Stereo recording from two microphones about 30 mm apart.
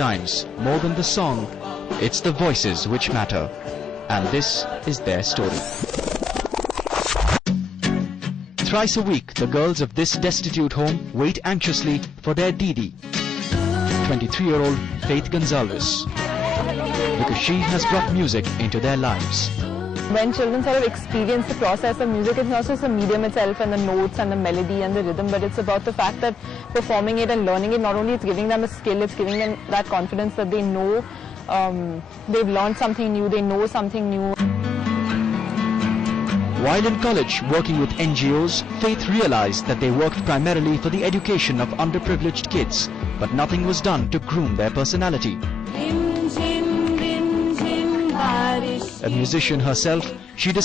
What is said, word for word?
times, more than the song, it's the voices which matter, and this is their story. Thrice a week, the girls of this destitute home wait anxiously for their Didi, twenty-three-year-old Faith Gonzalez, because she has brought music into their lives. When children sort of experience the process of music, it's not just the medium itself and the notes and the melody and the rhythm, but it's about the fact that performing it and learning it, not only it's giving them a skill, it's giving them that confidence that they know um, they've learned something new, they know something new. While in college working with N G Os, Faith realized that they worked primarily for the education of underprivileged kids, but nothing was done to groom their personality. A musician herself, she decided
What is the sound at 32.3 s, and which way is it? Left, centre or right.
Speech, centre.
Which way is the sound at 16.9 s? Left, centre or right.
Centre.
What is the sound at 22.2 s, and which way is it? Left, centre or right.
Speech, centre.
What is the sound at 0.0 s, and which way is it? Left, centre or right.
Speech, centre.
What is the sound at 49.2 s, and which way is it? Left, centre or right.
Speech, centre.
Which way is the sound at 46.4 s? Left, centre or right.
Centre.